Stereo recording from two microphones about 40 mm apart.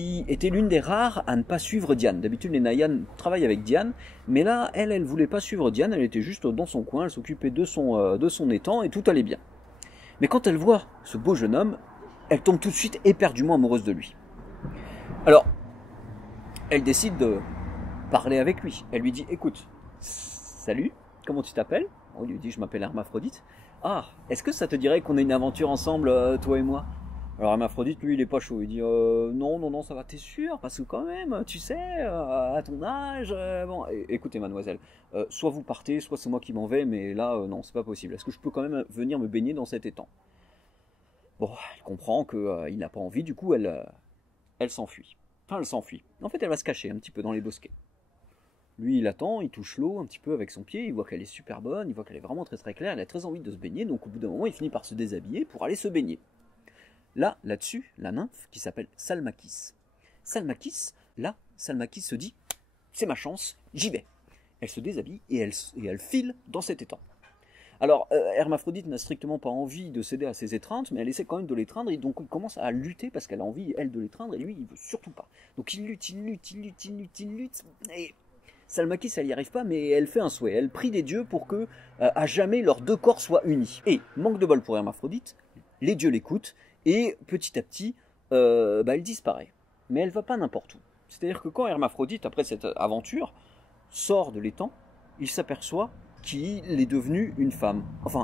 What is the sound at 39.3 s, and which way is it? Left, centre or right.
Speech, right.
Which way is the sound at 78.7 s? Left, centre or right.
Right.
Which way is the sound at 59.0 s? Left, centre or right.
Centre.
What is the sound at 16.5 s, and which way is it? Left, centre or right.
Speech, right.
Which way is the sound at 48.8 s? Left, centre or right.
Right.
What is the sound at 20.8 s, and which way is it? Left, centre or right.
Speech, right.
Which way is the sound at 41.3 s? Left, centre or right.
Right.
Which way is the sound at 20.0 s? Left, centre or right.
Right.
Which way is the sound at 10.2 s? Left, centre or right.
Right.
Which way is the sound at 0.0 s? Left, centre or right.
Right.